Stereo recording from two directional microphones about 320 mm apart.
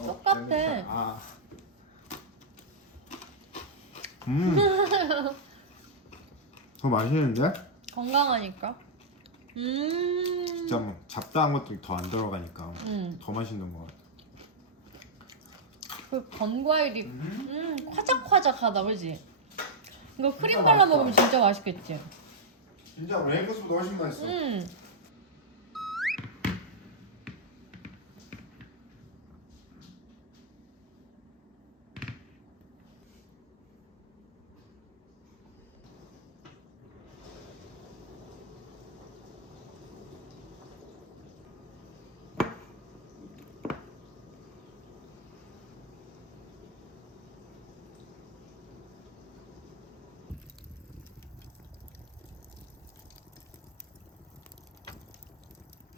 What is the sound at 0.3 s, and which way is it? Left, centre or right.
Speech, centre.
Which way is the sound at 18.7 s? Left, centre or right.
Right.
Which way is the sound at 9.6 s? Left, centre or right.
Centre.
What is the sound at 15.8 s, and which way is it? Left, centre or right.
A child's voice, centre.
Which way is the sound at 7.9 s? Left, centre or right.
Centre.